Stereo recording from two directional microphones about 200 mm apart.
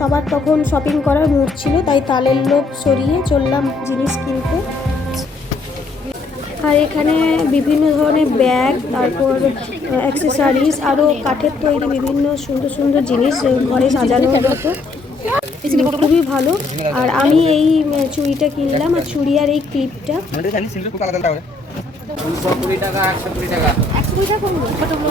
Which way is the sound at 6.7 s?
5° left (ahead or behind).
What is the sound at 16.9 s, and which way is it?
A woman's voice, centre (ahead or behind).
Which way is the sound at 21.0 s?
35° left (ahead or behind).